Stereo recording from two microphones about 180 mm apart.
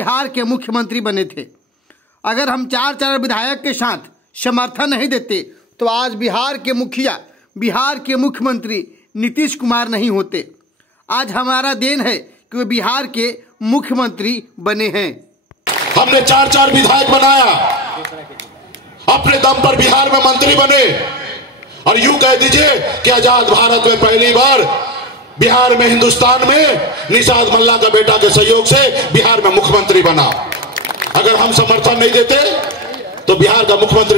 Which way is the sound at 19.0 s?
60° right (ahead or behind).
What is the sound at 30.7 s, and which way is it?
A man's voice, 60° right (ahead or behind).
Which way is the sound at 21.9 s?
65° right (ahead or behind).